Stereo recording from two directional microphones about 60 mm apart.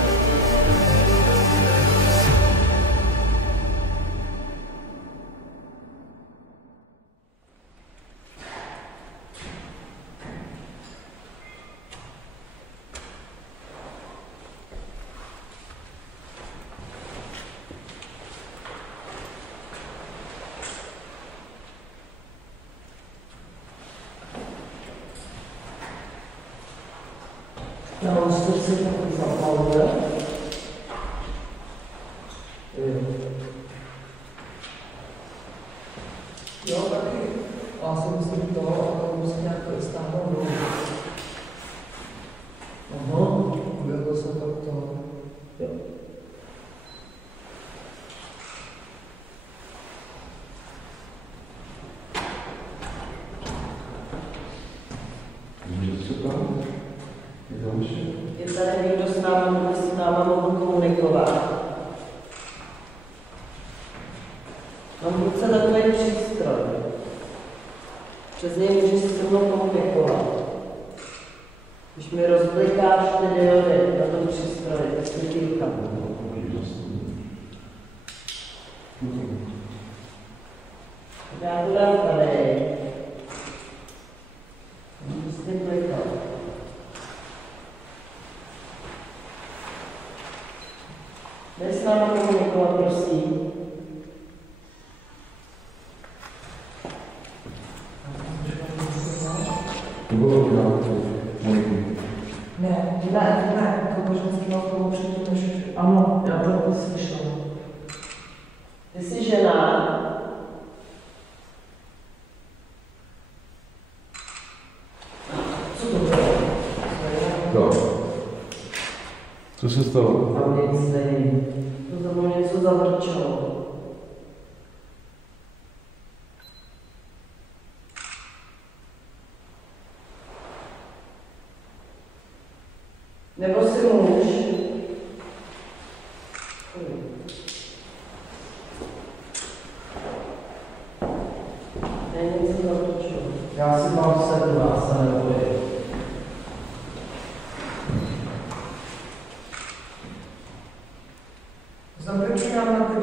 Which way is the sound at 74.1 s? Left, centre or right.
Right.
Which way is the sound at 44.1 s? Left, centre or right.
Right.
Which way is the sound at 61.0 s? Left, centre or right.
Centre.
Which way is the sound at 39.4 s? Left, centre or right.
Centre.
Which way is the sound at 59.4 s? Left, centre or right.
Centre.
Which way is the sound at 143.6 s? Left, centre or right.
Right.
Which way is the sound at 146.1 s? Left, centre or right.
Centre.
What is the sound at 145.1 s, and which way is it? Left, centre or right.
Mantra, centre.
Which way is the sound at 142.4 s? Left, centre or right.
Right.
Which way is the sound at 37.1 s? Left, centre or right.
Right.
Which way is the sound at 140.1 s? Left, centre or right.
Centre.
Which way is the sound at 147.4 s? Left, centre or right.
Centre.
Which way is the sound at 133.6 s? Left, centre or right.
Right.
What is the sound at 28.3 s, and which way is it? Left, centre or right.
Speech, right.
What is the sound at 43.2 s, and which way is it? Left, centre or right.
Chant, centre.